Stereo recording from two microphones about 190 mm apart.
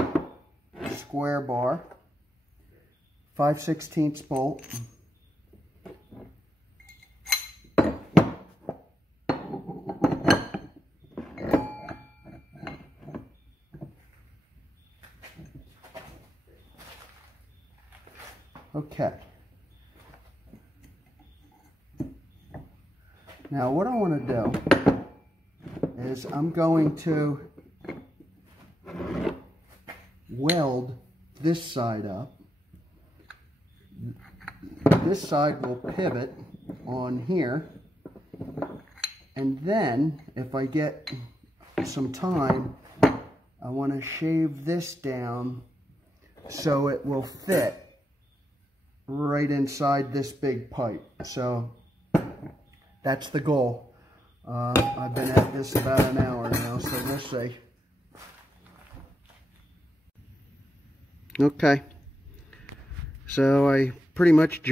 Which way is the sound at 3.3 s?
15° right (ahead or behind).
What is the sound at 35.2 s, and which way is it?
Speech, 25° right (ahead or behind).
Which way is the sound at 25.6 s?
Centre (ahead or behind).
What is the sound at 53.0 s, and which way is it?
Speech, 20° right (ahead or behind).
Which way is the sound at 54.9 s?
15° right (ahead or behind).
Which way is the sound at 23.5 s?
15° right (ahead or behind).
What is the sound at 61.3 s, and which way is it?
Speech, 5° left (ahead or behind).